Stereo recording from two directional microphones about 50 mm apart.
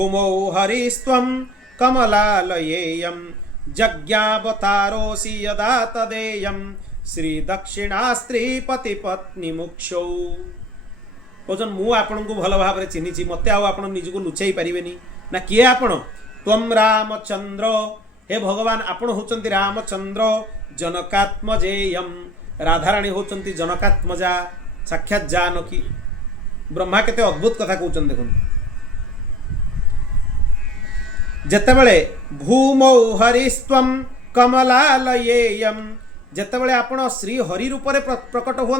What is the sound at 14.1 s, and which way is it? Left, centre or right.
Music, right.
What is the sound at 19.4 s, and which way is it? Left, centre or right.
A man's voice, right.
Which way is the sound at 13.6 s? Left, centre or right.
Centre.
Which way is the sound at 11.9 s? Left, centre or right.
Right.